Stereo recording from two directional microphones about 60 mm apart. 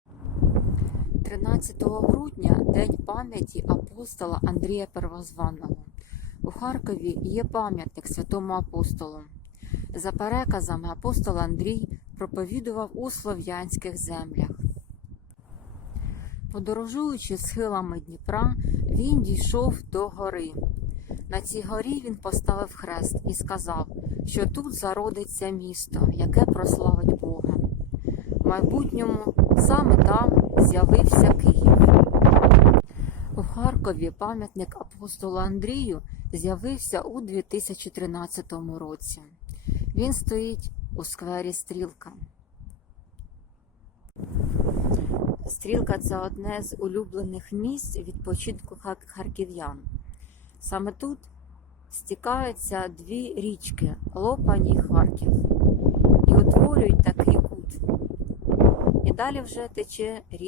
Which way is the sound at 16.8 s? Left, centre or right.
Left.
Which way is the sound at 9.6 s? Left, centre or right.
Left.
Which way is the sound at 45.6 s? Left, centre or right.
Left.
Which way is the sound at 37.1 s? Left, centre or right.
Left.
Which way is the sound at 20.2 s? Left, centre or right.
Left.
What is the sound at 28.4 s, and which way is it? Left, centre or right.
A woman's voice, left.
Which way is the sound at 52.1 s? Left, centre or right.
Left.